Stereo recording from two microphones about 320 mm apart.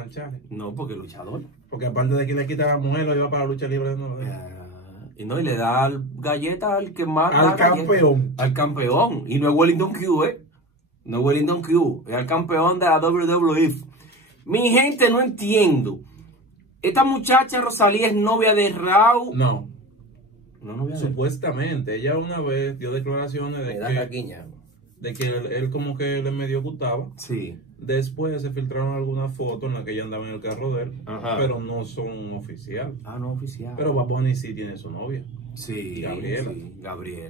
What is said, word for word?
No, porque luchador. Porque aparte de que le quita a la mujer, lo lleva para la lucha libre. No, uh, y no, y le da galletas al que más. Al campeón. Al campeón. Y no es Wellington Q, ¿eh? No es Wellington Q. Es el campeón de la W W F. Mi gente, no entiendo. Esta muchacha Rosalía es novia de Raúl. No. No, novia de Supuestamente. Ella una vez dio declaraciones de que, caquiña. de que él, él como que le medio gustaba. Sí. Después se filtraron algunas fotos en las que ella andaba en el carro de él. Ajá. Pero no son oficiales. Ah, no oficial. Pero Bad Bunny sí tiene su novia. Sí. Gabriela. Sí, Gabriela.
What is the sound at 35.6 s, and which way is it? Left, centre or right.
Speech, centre.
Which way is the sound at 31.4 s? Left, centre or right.
Left.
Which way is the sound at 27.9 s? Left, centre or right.
Left.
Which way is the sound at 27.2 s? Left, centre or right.
Centre.